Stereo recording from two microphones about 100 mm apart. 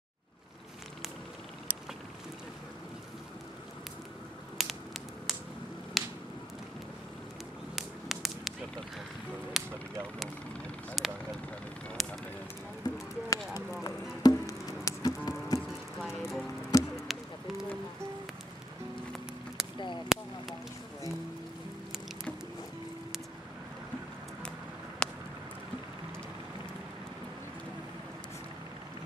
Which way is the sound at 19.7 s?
50° left (ahead or behind).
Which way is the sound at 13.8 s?
35° left (ahead or behind).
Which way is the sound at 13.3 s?
30° left (ahead or behind).